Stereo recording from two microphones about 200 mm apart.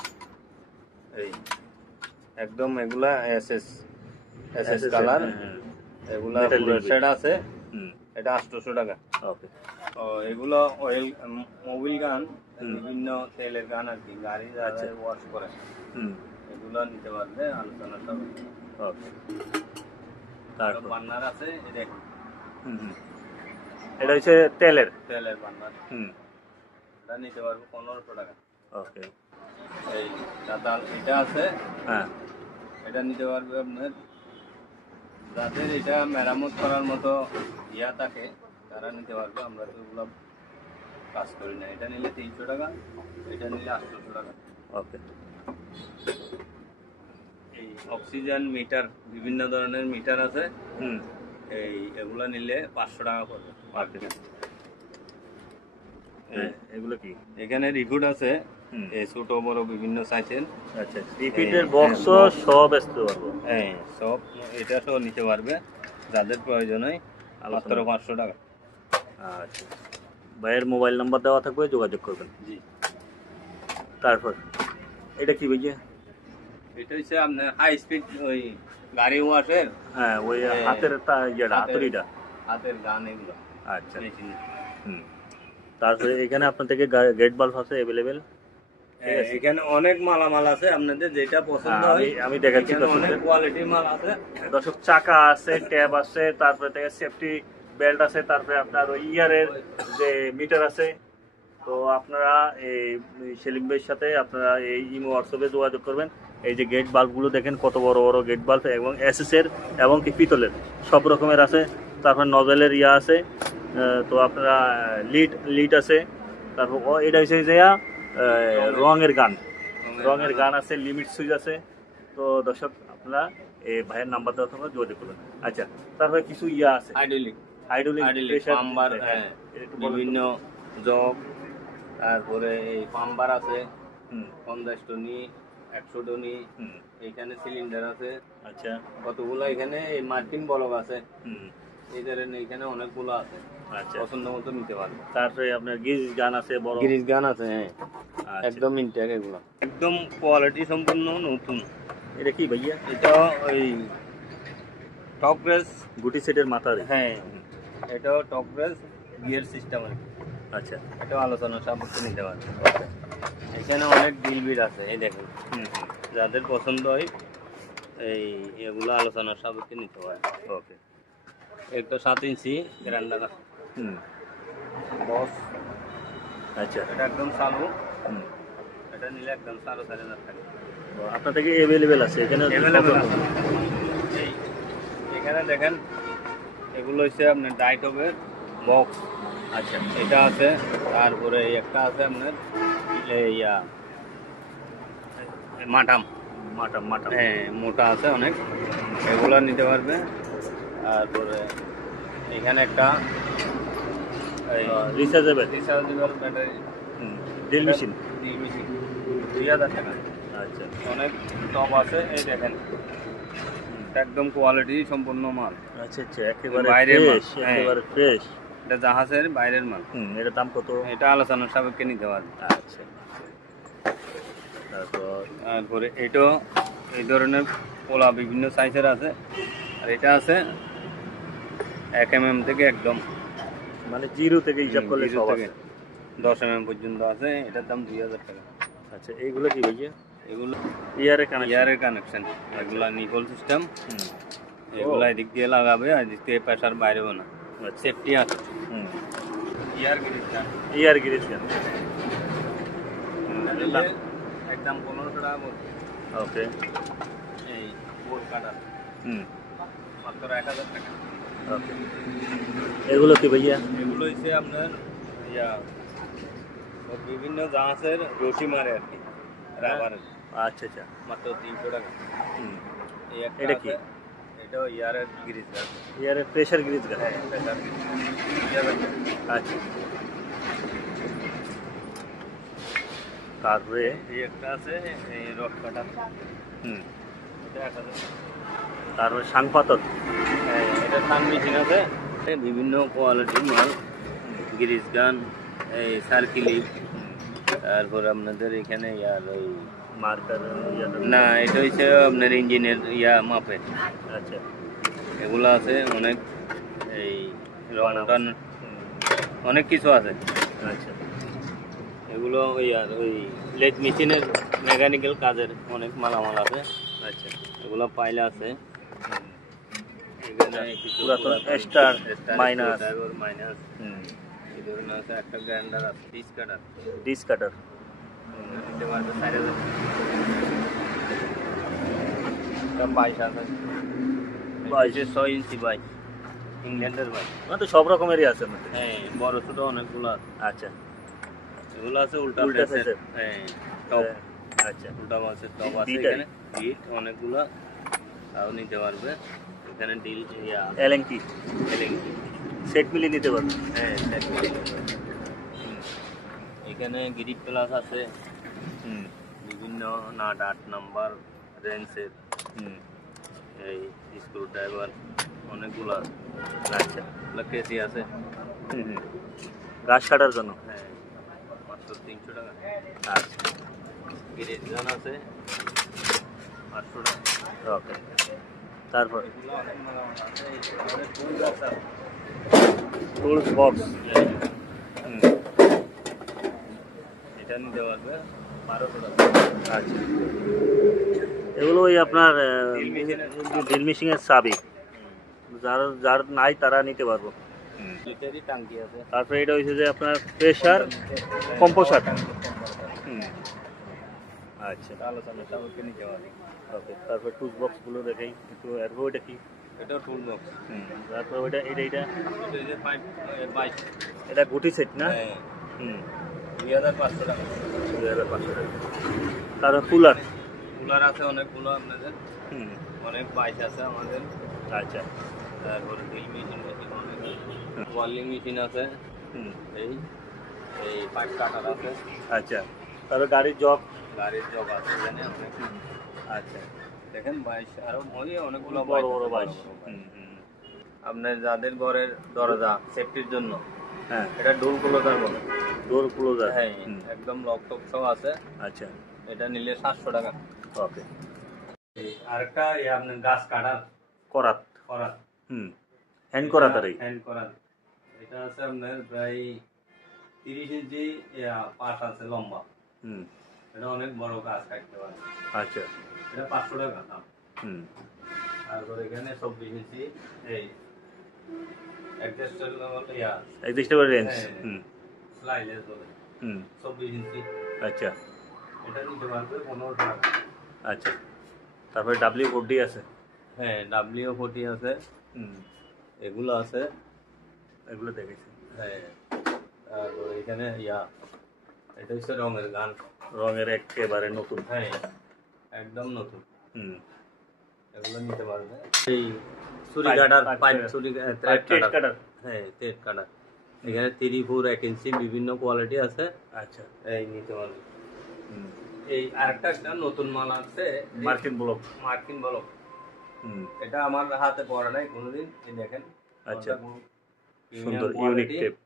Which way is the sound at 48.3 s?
50° left (ahead or behind).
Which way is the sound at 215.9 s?
15° left (ahead or behind).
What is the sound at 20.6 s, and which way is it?
Speech, 25° left (ahead or behind).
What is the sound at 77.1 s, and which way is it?
A man's voice, 45° left (ahead or behind).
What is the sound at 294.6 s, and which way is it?
Speech, 60° right (ahead or behind).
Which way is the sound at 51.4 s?
50° left (ahead or behind).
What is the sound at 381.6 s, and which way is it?
Speech, 55° left (ahead or behind).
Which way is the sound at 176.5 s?
10° left (ahead or behind).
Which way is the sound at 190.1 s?
45° right (ahead or behind).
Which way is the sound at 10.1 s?
20° left (ahead or behind).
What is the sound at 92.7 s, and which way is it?
A man's voice, 45° left (ahead or behind).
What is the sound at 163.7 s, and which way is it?
Speech, 20° left (ahead or behind).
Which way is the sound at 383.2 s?
Centre (ahead or behind).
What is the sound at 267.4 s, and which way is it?
Speech, 40° left (ahead or behind).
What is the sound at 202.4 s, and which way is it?
Speech, 25° right (ahead or behind).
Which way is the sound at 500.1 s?
20° left (ahead or behind).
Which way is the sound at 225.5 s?
60° right (ahead or behind).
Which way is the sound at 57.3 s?
50° left (ahead or behind).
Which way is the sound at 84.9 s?
15° left (ahead or behind).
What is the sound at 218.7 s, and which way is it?
Speech, 55° right (ahead or behind).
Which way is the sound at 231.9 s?
50° right (ahead or behind).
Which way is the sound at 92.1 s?
10° left (ahead or behind).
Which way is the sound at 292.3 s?
55° right (ahead or behind).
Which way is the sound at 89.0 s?
40° left (ahead or behind).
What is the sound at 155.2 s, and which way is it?
Speech, 30° left (ahead or behind).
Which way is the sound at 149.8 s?
40° left (ahead or behind).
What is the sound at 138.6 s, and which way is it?
Speech, centre (ahead or behind).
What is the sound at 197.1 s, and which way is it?
A man's voice, 45° right (ahead or behind).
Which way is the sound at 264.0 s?
35° left (ahead or behind).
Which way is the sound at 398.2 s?
20° left (ahead or behind).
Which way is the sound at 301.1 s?
50° right (ahead or behind).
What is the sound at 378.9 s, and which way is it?
Speech, 20° left (ahead or behind).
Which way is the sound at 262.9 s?
20° left (ahead or behind).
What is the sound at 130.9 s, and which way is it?
Speech, 55° right (ahead or behind).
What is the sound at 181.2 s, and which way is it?
A man's voice, 15° left (ahead or behind).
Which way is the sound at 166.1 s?
40° left (ahead or behind).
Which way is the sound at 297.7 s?
45° right (ahead or behind).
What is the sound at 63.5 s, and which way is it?
Speech, 45° left (ahead or behind).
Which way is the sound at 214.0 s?
60° right (ahead or behind).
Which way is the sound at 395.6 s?
10° left (ahead or behind).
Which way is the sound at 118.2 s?
10° left (ahead or behind).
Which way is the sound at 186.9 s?
50° right (ahead or behind).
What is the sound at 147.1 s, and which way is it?
Speech, 25° right (ahead or behind).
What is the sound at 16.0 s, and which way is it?
A man's voice, 20° left (ahead or behind).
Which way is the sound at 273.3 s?
5° left (ahead or behind).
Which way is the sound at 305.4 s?
50° right (ahead or behind).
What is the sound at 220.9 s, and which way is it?
Speech, 55° right (ahead or behind).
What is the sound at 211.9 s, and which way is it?
Speech, 30° right (ahead or behind).